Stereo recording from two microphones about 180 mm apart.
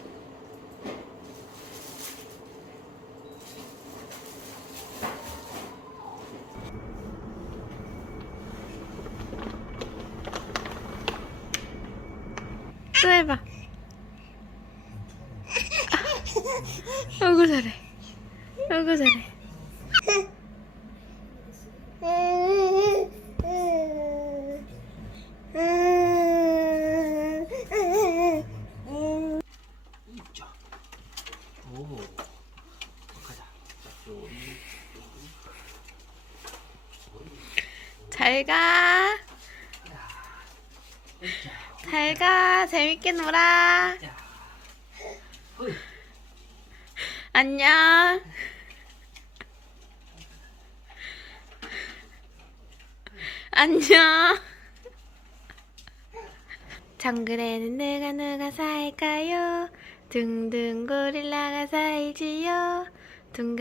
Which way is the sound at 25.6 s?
15° right (ahead or behind).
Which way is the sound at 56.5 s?
5° right (ahead or behind).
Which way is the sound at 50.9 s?
Centre (ahead or behind).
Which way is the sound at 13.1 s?
5° left (ahead or behind).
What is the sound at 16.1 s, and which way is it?
Baby cry, 35° right (ahead or behind).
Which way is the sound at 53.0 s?
Centre (ahead or behind).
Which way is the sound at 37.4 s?
Centre (ahead or behind).